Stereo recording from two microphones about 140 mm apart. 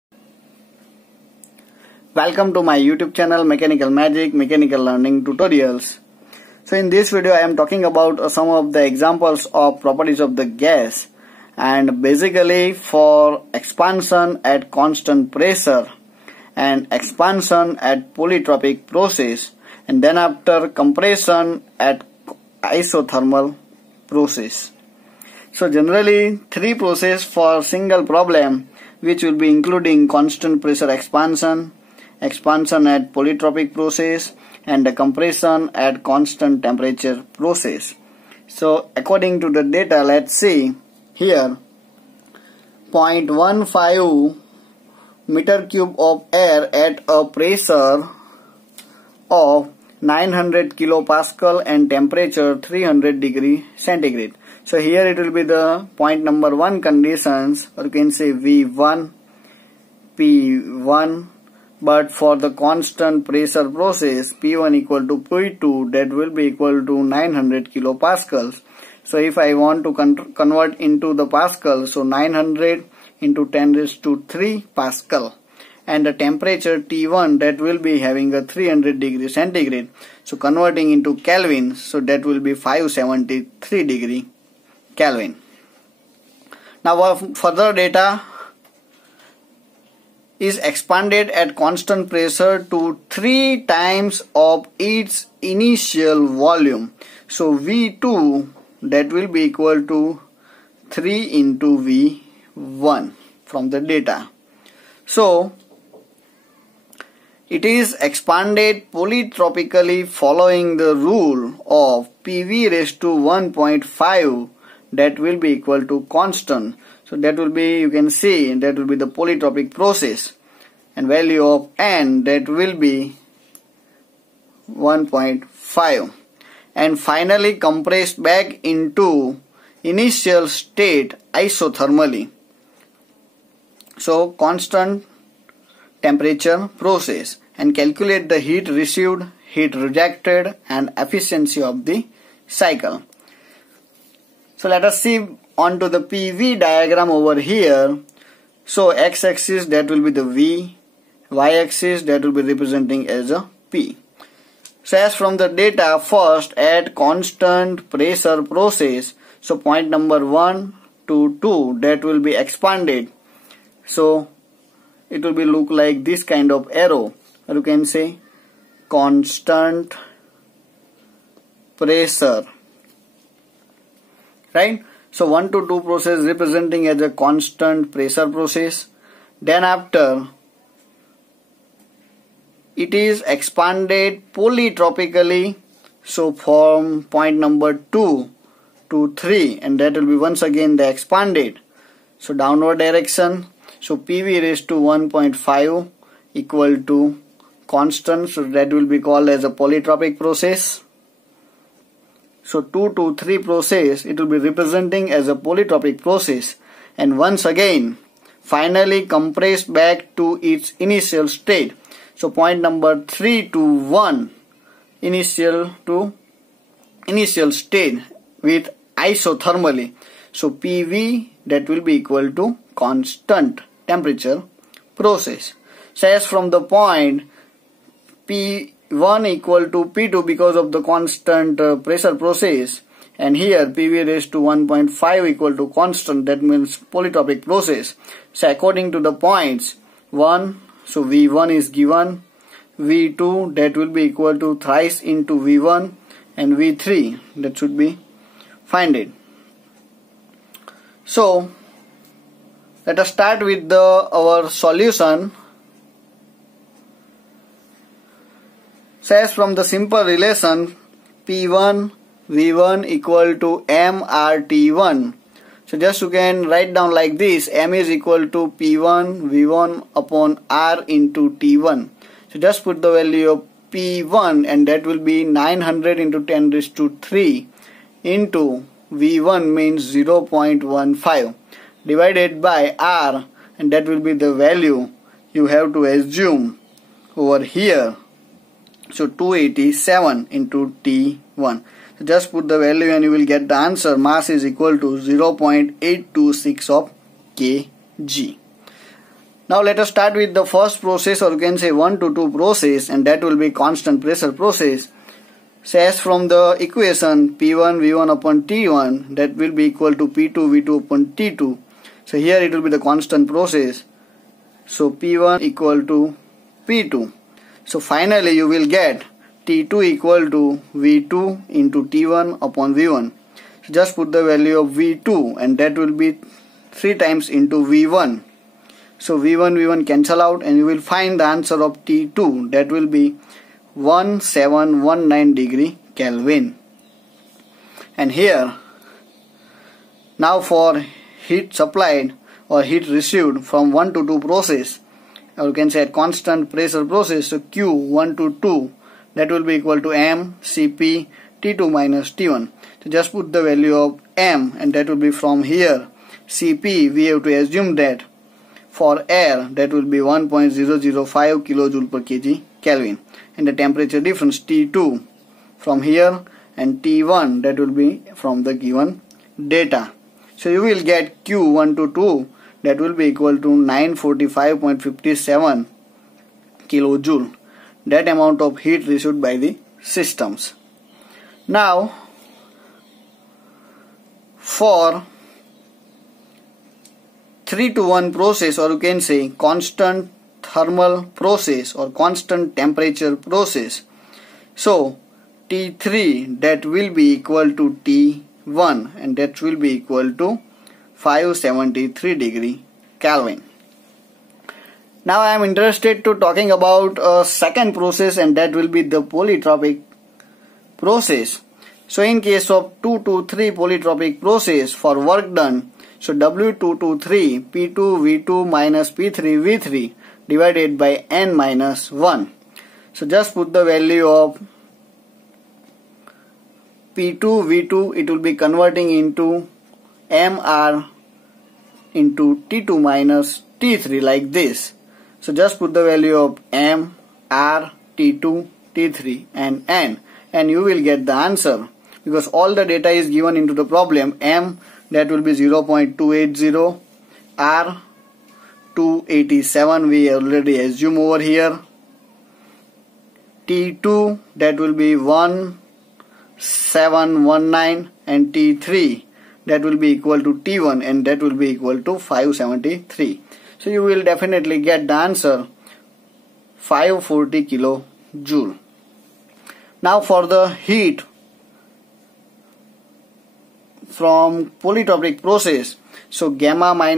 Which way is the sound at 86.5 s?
Centre (ahead or behind).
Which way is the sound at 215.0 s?
10° right (ahead or behind).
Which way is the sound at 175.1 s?
15° right (ahead or behind).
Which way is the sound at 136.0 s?
Centre (ahead or behind).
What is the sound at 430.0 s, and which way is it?
Speech, 15° right (ahead or behind).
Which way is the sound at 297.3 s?
Centre (ahead or behind).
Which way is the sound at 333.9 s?
Centre (ahead or behind).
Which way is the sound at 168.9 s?
20° left (ahead or behind).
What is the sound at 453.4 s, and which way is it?
A man's voice, centre (ahead or behind).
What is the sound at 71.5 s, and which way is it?
Speech, 10° left (ahead or behind).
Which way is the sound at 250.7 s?
10° right (ahead or behind).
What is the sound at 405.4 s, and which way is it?
Speech, 10° right (ahead or behind).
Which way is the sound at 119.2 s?
10° left (ahead or behind).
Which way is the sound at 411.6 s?
Centre (ahead or behind).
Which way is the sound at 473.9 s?
15° right (ahead or behind).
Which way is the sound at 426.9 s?
15° right (ahead or behind).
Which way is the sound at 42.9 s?
30° left (ahead or behind).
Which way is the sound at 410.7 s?
20° right (ahead or behind).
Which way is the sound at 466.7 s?
10° right (ahead or behind).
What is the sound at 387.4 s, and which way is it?
Speech, centre (ahead or behind).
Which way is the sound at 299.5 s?
Centre (ahead or behind).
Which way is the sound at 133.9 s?
Centre (ahead or behind).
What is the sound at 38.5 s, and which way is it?
Speech, centre (ahead or behind).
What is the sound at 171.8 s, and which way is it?
Speech, 20° left (ahead or behind).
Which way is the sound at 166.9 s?
15° left (ahead or behind).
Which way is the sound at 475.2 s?
Centre (ahead or behind).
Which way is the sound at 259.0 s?
10° left (ahead or behind).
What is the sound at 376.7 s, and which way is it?
Speech, centre (ahead or behind).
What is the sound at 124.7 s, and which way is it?
Speech, 20° left (ahead or behind).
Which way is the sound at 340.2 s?
Centre (ahead or behind).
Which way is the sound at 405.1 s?
10° right (ahead or behind).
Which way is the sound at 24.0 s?
15° left (ahead or behind).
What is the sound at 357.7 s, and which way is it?
Speech, centre (ahead or behind).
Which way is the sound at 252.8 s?
5° right (ahead or behind).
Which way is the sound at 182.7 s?
Centre (ahead or behind).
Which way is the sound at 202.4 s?
15° right (ahead or behind).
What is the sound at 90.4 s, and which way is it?
Speech, centre (ahead or behind).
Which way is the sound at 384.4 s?
Centre (ahead or behind).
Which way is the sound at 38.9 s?
10° left (ahead or behind).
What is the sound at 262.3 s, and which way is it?
Speech, centre (ahead or behind).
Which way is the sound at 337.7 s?
Centre (ahead or behind).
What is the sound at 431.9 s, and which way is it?
Speech, 15° right (ahead or behind).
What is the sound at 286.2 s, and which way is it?
Speech, 5° left (ahead or behind).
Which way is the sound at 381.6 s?
5° right (ahead or behind).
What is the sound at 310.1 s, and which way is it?
Speech, centre (ahead or behind).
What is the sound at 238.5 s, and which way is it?
Speech, 10° right (ahead or behind).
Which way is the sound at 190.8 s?
Centre (ahead or behind).